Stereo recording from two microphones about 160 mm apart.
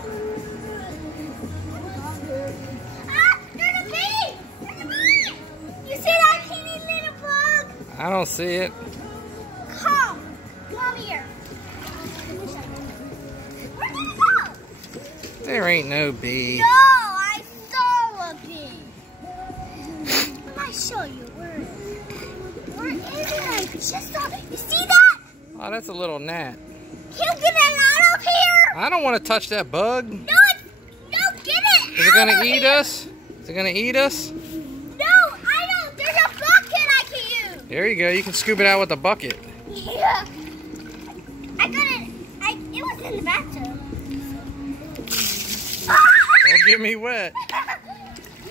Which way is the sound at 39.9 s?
15° left (ahead or behind).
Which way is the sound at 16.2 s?
15° left (ahead or behind).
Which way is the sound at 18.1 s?
10° left (ahead or behind).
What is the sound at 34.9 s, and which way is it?
Music, 10° left (ahead or behind).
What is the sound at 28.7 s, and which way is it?
Speech, 5° left (ahead or behind).